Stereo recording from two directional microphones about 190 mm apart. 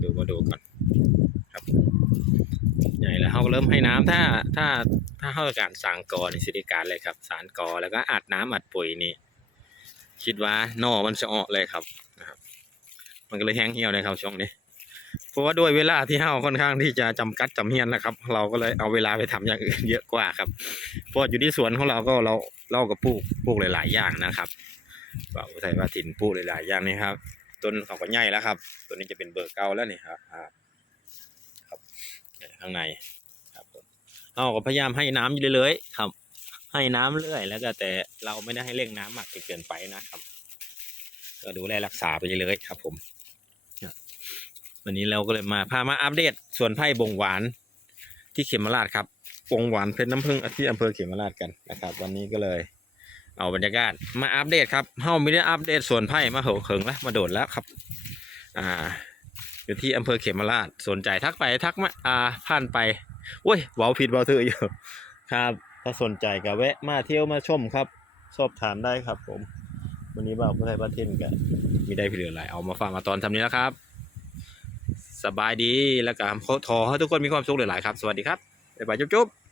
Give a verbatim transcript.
ดูมาดูก่อนครับใหญ่แล้วเขาเริ่มให้น้ำถ้าถ้าถ้าเข้าการสร้างกอในสิริการเลยครับสารกอแล้วก็อัดน้ำอัดปุ๋ยนี่คิดว่าหน่อมันจะออกเลยครับนะครับมันก็เลยแห้งเหี่ยวเลยครับช่วงนี้เพราะว่าด้วยเวลาที่เฮาค่อนข้างที่จะจำกัดจำเฮียนนะครับเราก็เลยเอาเวลาไปทำอย่างอื่นเยอะกว่าครับเพราะอยู่ที่สวนของเราก็เราเราก็ปลูกปลูกหลายๆอย่างนะครับว่าอุทัยว่าถิ่นปลูกหลายๆอย่างนี่ครับต้นของก็ใหญ่แล้วครับตัวนี้จะเป็นเบอร์เก้าแล้วนี่ครับครับข้างในครับผมเราก็พยายามให้น้ำเรื่อยๆครับให้น้ำเรื่อยแล้วก็แต่เราไม่ได้ให้เร่งน้ำมากจนเกินไปนะครับก็ดูแลรักษาไปเรื่อยๆครับผมวันนี้เราก็เลยมาพามาอัปเดตสวนไผ่บงหวานที่เขมราชครับบงหวานเพชรน้ำผึ้งที่อำเภอเขมราชกันนะครับวันนี้ก็เลยเอาบรรยากาศมาอัปเดตครับเฮาไม่ได้อัปเดตสวนไผ่มาเหิงเหิงแล้วมาโดดแล้วครับอ่าอยู่ที่อำเภอเขมราชสนใจทักไปทักมาอ่าผ่านไปโอ้ยเว้าผิดเว้าถืออยู่ครับถ้าสนใจก็แวะมาเที่ยวมาชมครับสอบถามได้ครับผมวันนี้บ่าวผู้ไทยบ้านเทนกันมีได้พิเศษอะไรเอามาฝากมาตอนทำนี้แล้วครับสบายดีแล้วก็ขอให้ทุกคนมีความสุขหลายๆครับสวัสดีครับบ๊ายบายจุ๊บ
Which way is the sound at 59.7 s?
Centre (ahead or behind).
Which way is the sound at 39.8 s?
5° right (ahead or behind).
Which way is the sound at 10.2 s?
5° right (ahead or behind).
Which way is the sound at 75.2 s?
Centre (ahead or behind).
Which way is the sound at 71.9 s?
5° left (ahead or behind).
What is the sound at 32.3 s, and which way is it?
Speech, 5° right (ahead or behind).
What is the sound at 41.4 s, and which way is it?
Speech, centre (ahead or behind).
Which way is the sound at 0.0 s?
5° right (ahead or behind).